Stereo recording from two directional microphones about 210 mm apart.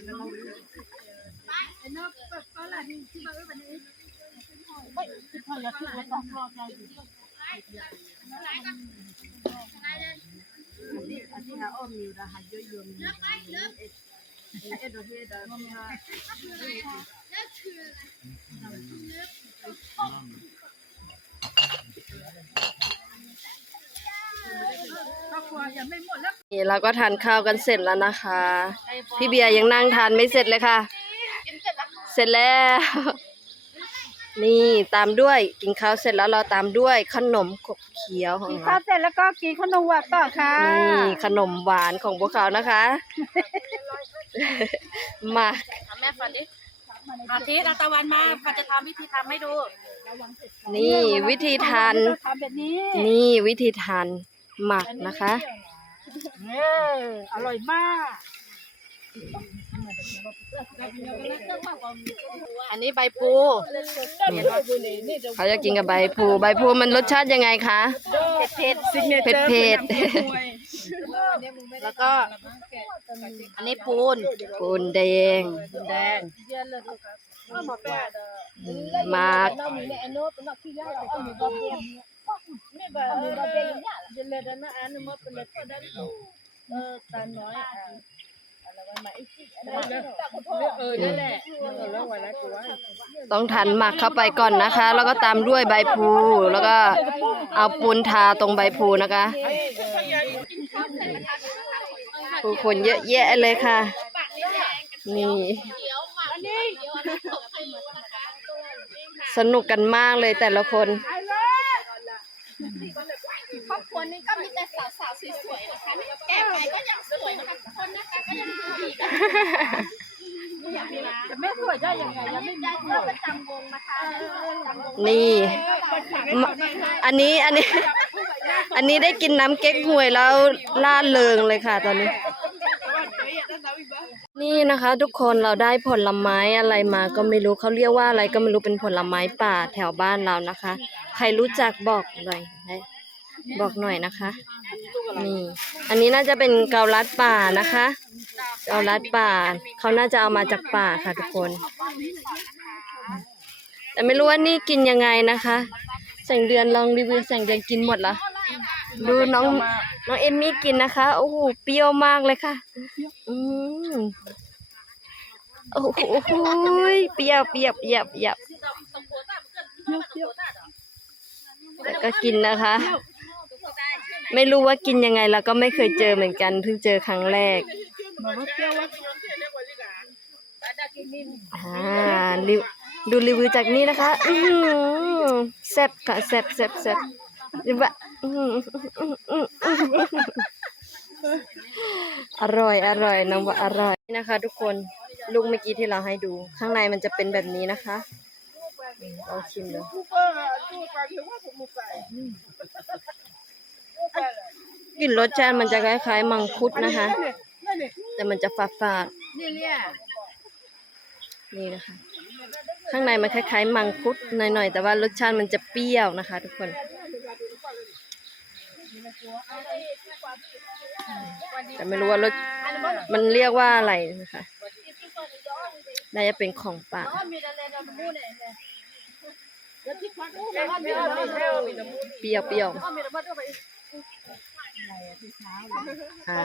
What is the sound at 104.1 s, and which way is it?
Children playing, 40° right (ahead or behind).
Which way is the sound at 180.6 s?
55° left (ahead or behind).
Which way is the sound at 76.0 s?
15° right (ahead or behind).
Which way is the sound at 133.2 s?
35° left (ahead or behind).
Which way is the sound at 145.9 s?
5° right (ahead or behind).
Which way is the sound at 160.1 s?
10° left (ahead or behind).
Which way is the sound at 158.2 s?
25° left (ahead or behind).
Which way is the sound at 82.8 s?
25° left (ahead or behind).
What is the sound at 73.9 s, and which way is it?
Speech, 20° right (ahead or behind).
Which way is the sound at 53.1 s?
Centre (ahead or behind).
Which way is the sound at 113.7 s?
10° left (ahead or behind).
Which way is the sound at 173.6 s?
55° left (ahead or behind).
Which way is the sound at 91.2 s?
20° left (ahead or behind).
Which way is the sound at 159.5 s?
20° right (ahead or behind).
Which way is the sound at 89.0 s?
Centre (ahead or behind).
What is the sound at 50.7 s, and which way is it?
Speech, centre (ahead or behind).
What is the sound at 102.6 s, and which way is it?
Speech, centre (ahead or behind).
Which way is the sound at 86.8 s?
25° left (ahead or behind).